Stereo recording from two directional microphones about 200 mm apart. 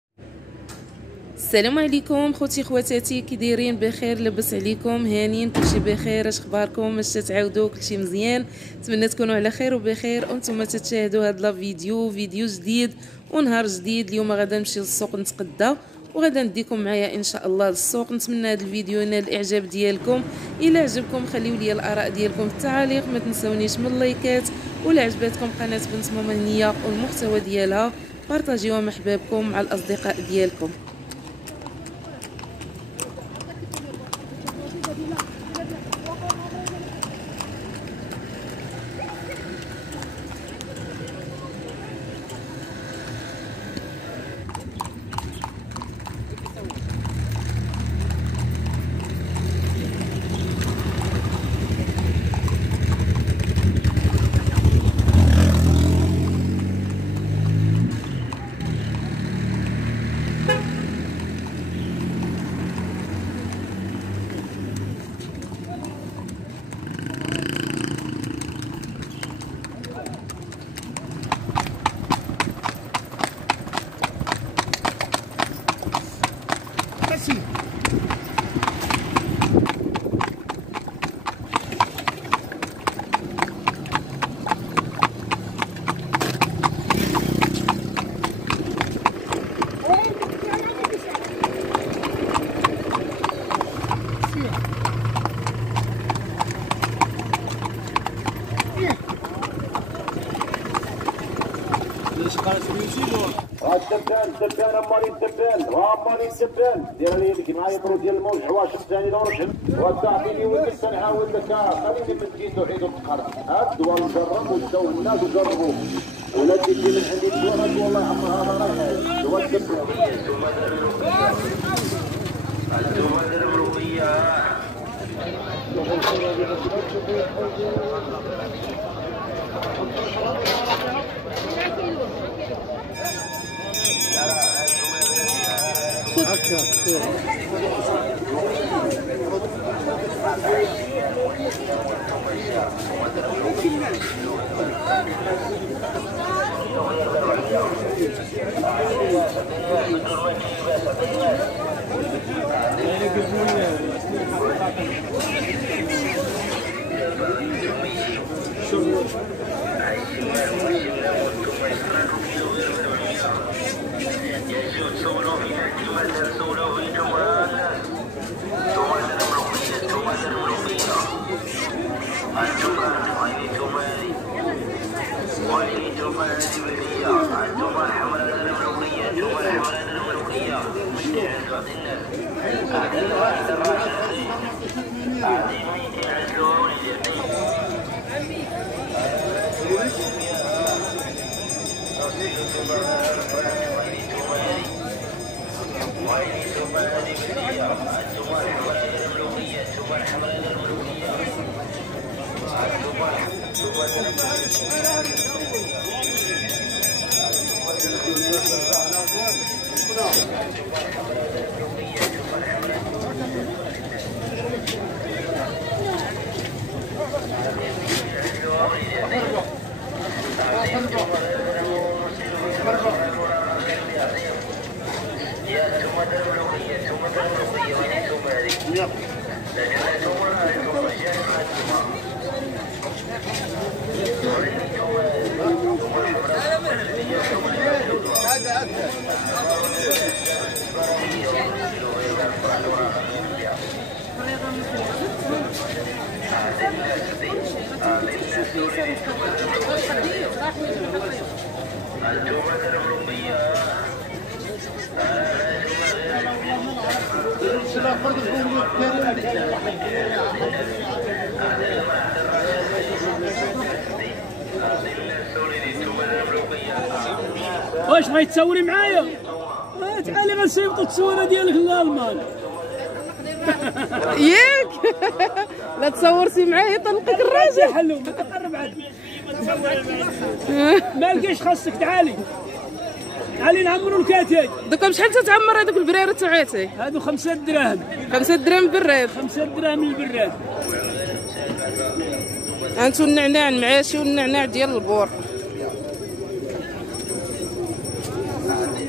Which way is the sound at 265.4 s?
55° right (ahead or behind).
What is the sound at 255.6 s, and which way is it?
Honk, 55° right (ahead or behind).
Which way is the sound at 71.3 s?
Centre (ahead or behind).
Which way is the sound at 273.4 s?
5° right (ahead or behind).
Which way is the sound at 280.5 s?
5° right (ahead or behind).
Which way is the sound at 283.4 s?
10° right (ahead or behind).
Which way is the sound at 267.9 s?
5° right (ahead or behind).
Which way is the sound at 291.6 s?
50° right (ahead or behind).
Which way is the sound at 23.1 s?
Centre (ahead or behind).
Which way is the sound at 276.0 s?
10° left (ahead or behind).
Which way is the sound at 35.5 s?
30° right (ahead or behind).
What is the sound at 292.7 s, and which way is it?
A man's voice, centre (ahead or behind).